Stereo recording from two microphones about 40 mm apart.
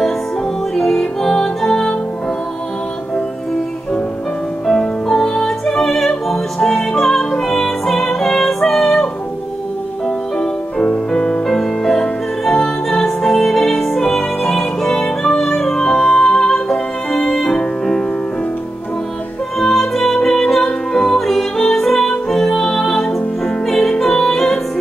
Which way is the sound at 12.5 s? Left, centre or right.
Centre.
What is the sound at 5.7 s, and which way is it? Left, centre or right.
Opera, centre.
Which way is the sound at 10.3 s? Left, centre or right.
Left.